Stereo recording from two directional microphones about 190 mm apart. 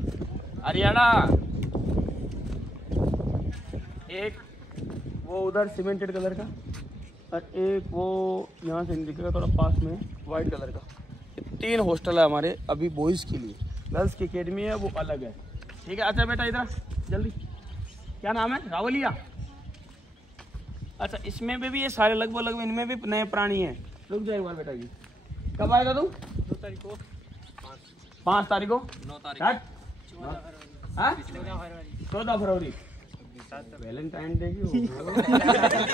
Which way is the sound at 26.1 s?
Centre (ahead or behind).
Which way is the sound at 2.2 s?
Centre (ahead or behind).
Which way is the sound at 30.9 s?
20° left (ahead or behind).